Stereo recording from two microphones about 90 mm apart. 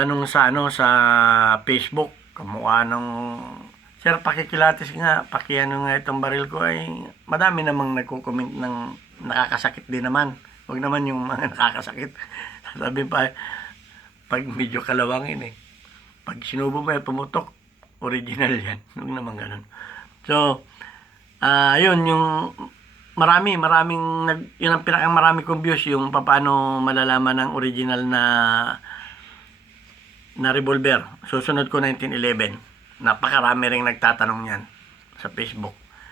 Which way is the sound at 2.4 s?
5° left (ahead or behind).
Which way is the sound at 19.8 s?
15° left (ahead or behind).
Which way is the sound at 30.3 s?
20° left (ahead or behind).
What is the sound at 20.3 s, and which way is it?
Speech, 25° left (ahead or behind).